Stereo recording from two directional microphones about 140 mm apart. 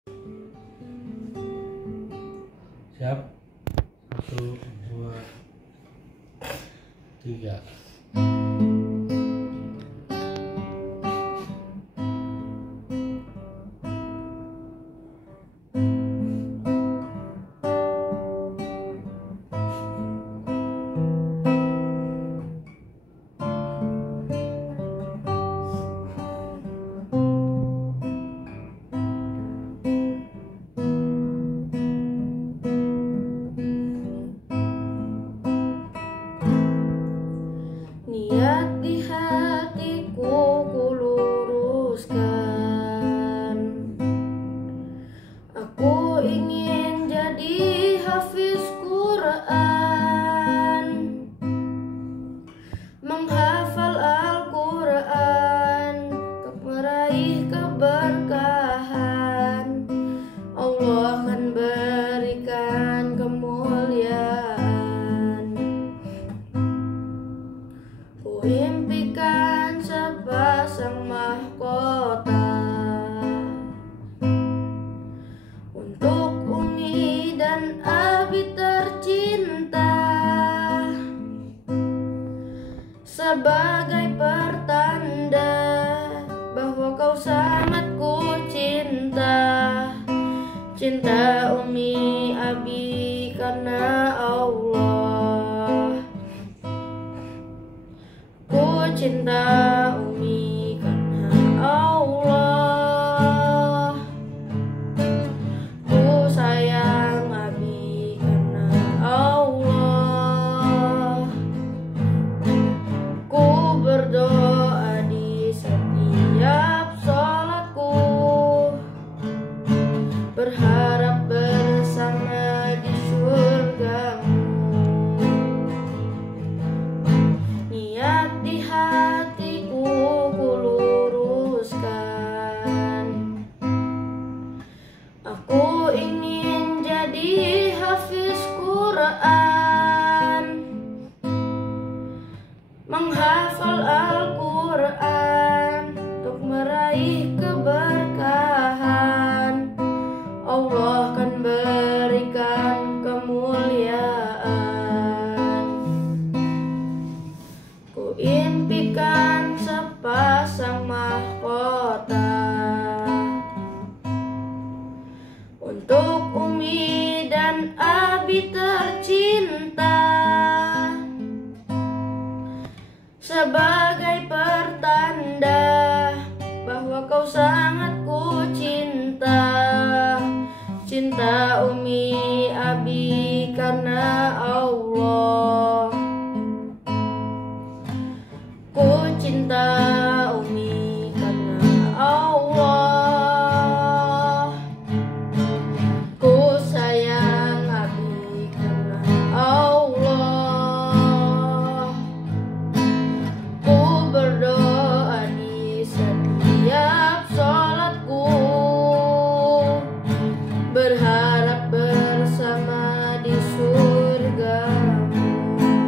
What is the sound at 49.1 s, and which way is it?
Music, 15° left (ahead or behind).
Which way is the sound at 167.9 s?
10° left (ahead or behind).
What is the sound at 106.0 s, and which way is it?
Music, 10° left (ahead or behind).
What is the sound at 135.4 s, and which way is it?
Music, 10° left (ahead or behind).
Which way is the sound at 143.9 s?
15° left (ahead or behind).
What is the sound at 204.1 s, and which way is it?
Music, 15° left (ahead or behind).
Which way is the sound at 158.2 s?
10° left (ahead or behind).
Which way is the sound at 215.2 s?
20° right (ahead or behind).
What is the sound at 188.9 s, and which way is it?
Music, 10° left (ahead or behind).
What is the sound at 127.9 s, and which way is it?
Music, 10° left (ahead or behind).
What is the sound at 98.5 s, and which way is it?
Music, 10° left (ahead or behind).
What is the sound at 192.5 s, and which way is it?
Music, 10° left (ahead or behind).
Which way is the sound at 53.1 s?
20° left (ahead or behind).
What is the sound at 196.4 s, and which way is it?
Music, 20° left (ahead or behind).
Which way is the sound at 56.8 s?
20° left (ahead or behind).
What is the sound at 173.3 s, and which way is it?
Music, 10° left (ahead or behind).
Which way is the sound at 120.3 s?
10° left (ahead or behind).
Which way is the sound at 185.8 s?
35° right (ahead or behind).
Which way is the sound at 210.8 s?
20° left (ahead or behind).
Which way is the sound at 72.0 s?
20° left (ahead or behind).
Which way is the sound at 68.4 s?
20° left (ahead or behind).